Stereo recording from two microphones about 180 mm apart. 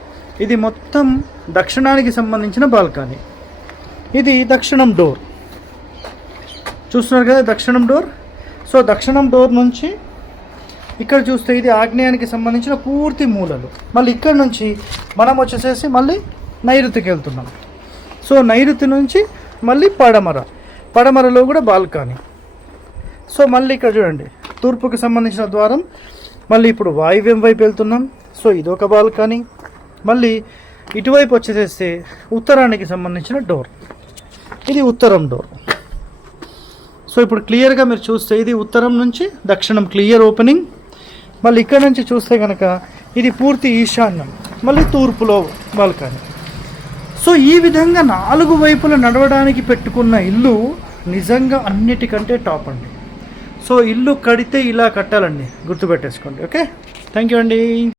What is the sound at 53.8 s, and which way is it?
A man's voice, 10° left (ahead or behind).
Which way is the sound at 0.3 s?
15° left (ahead or behind).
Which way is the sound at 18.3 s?
10° left (ahead or behind).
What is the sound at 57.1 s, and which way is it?
Speech, centre (ahead or behind).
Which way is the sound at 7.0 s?
15° left (ahead or behind).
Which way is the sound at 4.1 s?
15° left (ahead or behind).